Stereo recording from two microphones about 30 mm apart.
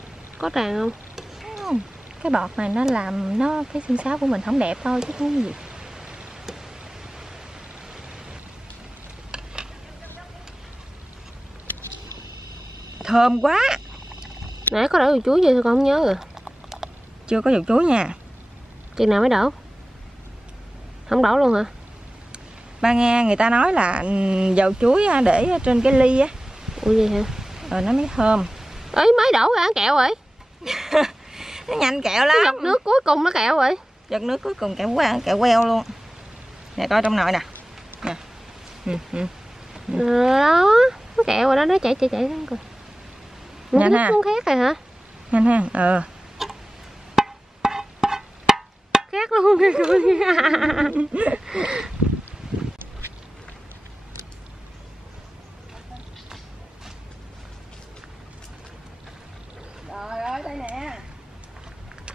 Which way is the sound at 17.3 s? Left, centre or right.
Right.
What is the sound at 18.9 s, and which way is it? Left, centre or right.
Speech, centre.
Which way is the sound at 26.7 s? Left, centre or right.
Centre.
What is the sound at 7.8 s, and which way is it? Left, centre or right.
Pink noise, right.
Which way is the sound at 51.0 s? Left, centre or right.
Right.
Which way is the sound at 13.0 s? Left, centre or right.
Centre.